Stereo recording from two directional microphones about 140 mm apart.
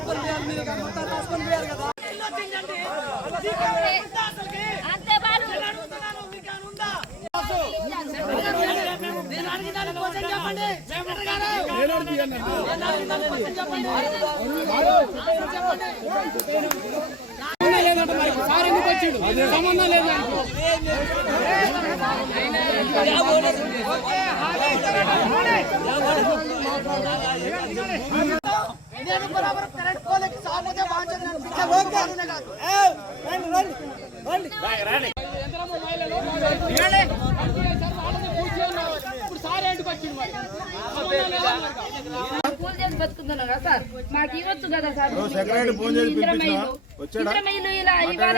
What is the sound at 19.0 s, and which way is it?
Speech, 70° right (ahead or behind).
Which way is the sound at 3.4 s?
25° left (ahead or behind).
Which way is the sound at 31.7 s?
Centre (ahead or behind).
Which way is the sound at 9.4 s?
Centre (ahead or behind).